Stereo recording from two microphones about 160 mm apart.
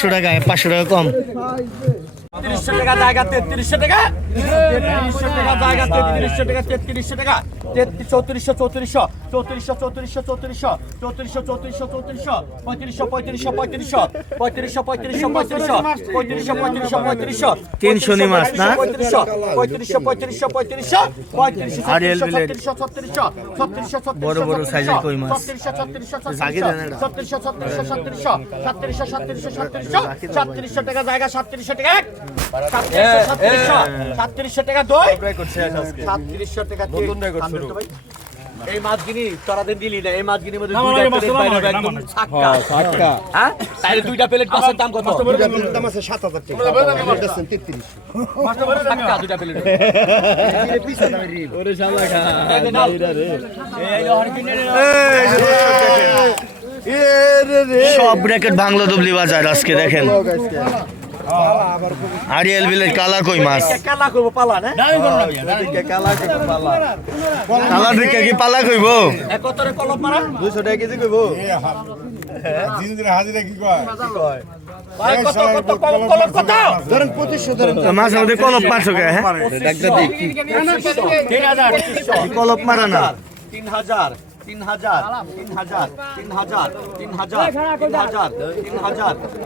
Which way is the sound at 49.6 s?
65° left (ahead or behind).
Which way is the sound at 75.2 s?
55° right (ahead or behind).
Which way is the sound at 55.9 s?
55° right (ahead or behind).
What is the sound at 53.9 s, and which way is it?
Speech, 50° right (ahead or behind).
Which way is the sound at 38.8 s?
10° left (ahead or behind).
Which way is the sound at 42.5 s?
45° left (ahead or behind).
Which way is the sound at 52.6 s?
50° left (ahead or behind).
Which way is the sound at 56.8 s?
25° left (ahead or behind).